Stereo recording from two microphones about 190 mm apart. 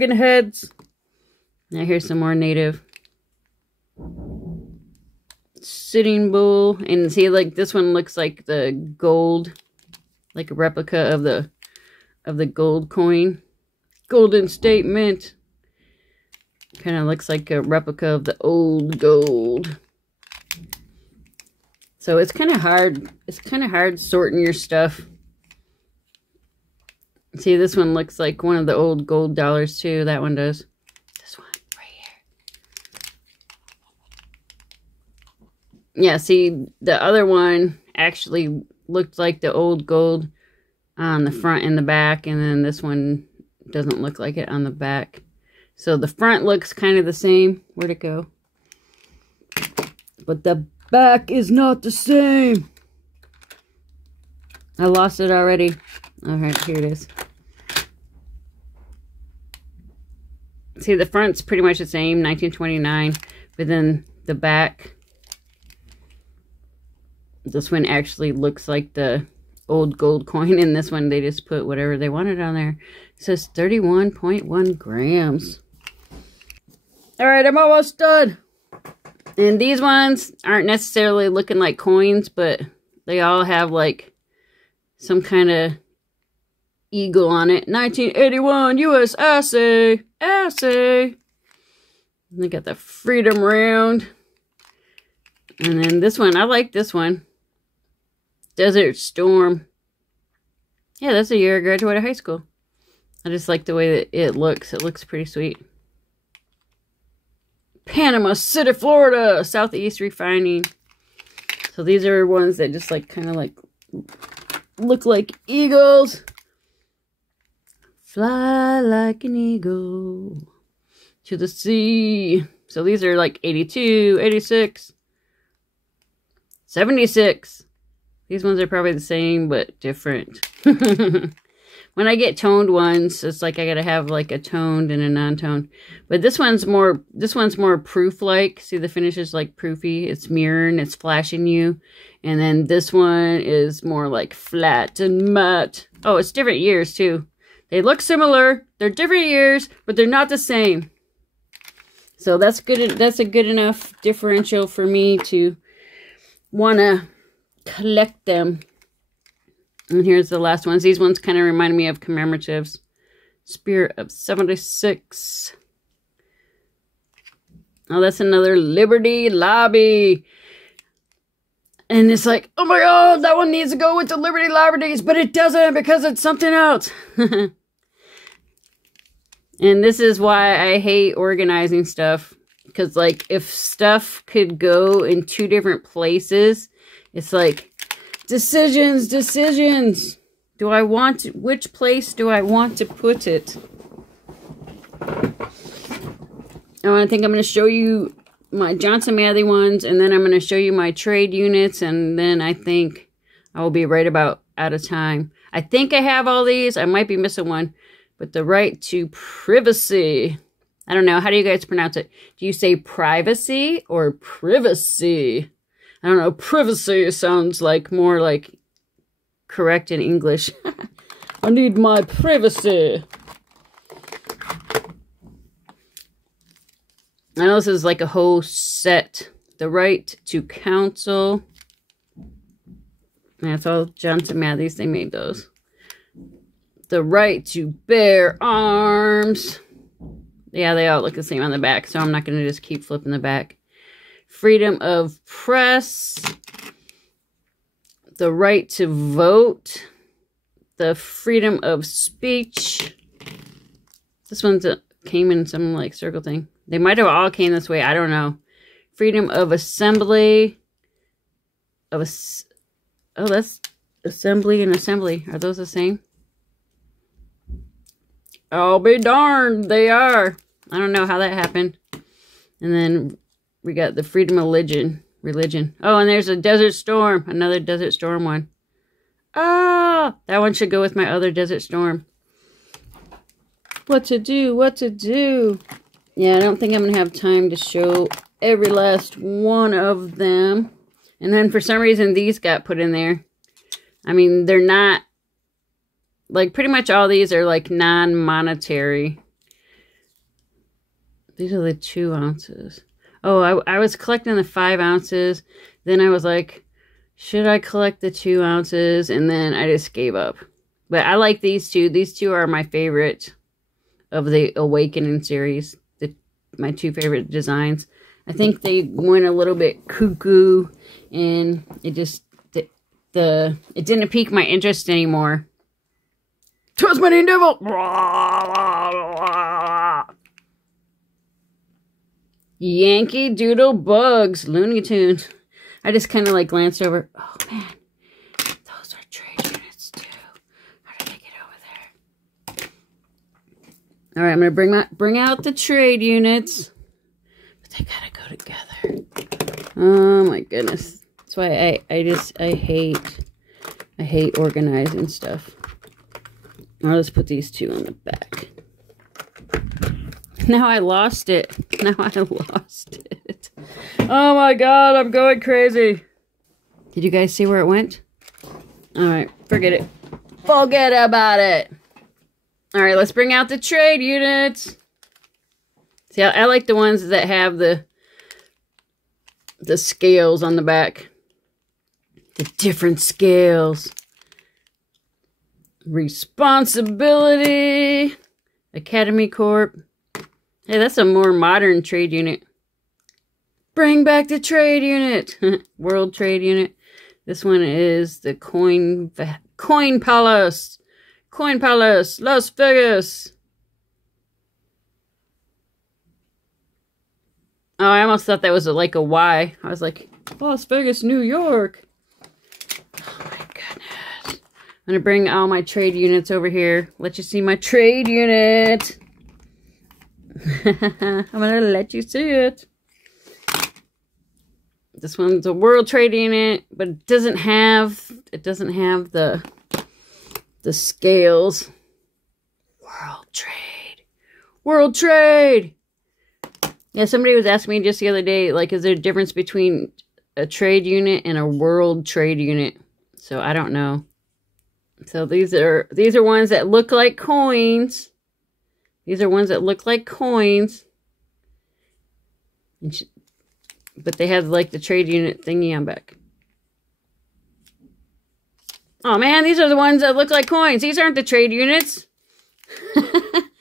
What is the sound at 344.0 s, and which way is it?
Speech, 10° right (ahead or behind).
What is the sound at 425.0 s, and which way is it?
Speech, centre (ahead or behind).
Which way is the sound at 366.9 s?
40° right (ahead or behind).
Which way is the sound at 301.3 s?
5° right (ahead or behind).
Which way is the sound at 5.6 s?
Centre (ahead or behind).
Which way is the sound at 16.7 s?
Centre (ahead or behind).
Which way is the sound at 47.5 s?
35° right (ahead or behind).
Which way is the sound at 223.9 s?
10° right (ahead or behind).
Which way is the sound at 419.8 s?
5° right (ahead or behind).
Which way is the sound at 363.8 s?
Centre (ahead or behind).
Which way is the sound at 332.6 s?
Centre (ahead or behind).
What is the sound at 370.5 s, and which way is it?
Speech, 10° right (ahead or behind).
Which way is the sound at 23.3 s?
20° right (ahead or behind).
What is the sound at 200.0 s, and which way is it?
Speech, 5° right (ahead or behind).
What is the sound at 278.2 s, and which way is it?
Speech, 5° right (ahead or behind).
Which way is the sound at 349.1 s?
10° right (ahead or behind).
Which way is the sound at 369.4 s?
50° right (ahead or behind).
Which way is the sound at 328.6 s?
5° left (ahead or behind).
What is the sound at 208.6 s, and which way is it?
Speech, centre (ahead or behind).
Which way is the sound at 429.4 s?
35° right (ahead or behind).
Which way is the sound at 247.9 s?
Centre (ahead or behind).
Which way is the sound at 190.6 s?
5° right (ahead or behind).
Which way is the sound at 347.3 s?
20° right (ahead or behind).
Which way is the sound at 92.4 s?
Centre (ahead or behind).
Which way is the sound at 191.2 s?
20° left (ahead or behind).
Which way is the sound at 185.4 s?
5° right (ahead or behind).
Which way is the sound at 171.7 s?
Centre (ahead or behind).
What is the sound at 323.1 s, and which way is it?
Speech, 30° right (ahead or behind).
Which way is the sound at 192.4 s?
25° right (ahead or behind).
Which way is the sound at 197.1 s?
30° right (ahead or behind).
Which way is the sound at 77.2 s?
15° right (ahead or behind).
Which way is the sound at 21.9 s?
15° right (ahead or behind).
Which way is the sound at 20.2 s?
10° right (ahead or behind).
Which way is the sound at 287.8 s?
10° right (ahead or behind).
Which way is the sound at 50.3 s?
30° right (ahead or behind).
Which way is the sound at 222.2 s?
25° right (ahead or behind).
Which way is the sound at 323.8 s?
10° right (ahead or behind).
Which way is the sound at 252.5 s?
Centre (ahead or behind).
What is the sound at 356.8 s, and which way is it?
Speech, 30° right (ahead or behind).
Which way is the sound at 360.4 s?
25° right (ahead or behind).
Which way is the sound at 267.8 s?
5° right (ahead or behind).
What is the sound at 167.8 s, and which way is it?
Speech, centre (ahead or behind).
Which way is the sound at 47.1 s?
20° right (ahead or behind).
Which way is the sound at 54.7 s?
35° right (ahead or behind).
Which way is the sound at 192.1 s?
Centre (ahead or behind).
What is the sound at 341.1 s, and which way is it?
Whispering, 30° right (ahead or behind).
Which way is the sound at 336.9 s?
30° right (ahead or behind).